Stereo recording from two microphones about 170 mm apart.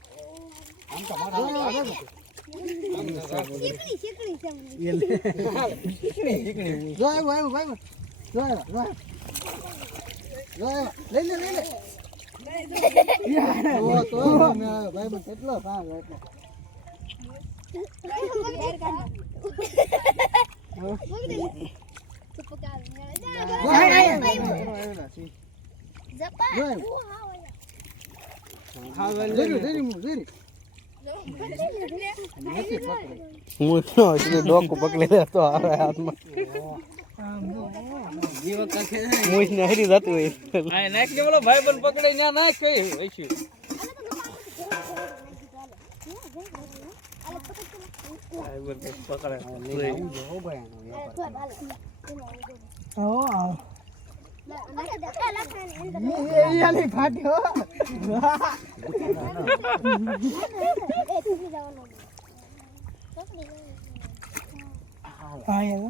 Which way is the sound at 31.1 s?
60° right (ahead or behind).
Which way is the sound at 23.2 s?
40° right (ahead or behind).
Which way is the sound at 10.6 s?
90° right.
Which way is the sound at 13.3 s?
60° right (ahead or behind).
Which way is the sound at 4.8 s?
90° right.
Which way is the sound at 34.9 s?
5° right (ahead or behind).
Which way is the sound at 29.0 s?
90° right.